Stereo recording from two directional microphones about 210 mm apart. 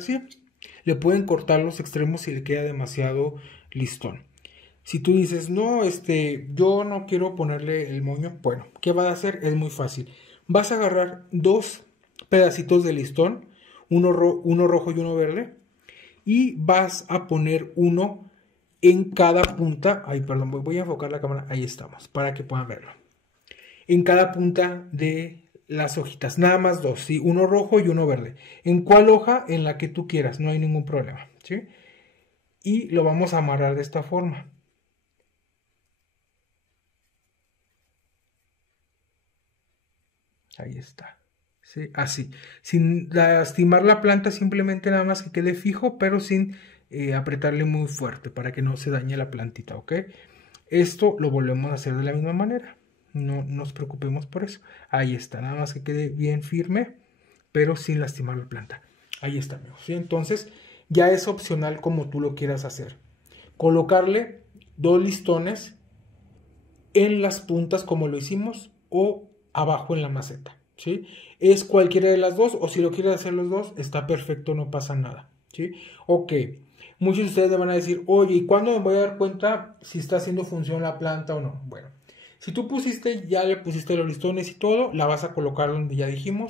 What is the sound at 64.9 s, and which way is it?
Speech, 25° left (ahead or behind).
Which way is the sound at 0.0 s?
35° left (ahead or behind).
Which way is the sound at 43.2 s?
50° left (ahead or behind).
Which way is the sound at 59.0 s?
30° left (ahead or behind).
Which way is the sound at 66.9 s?
25° left (ahead or behind).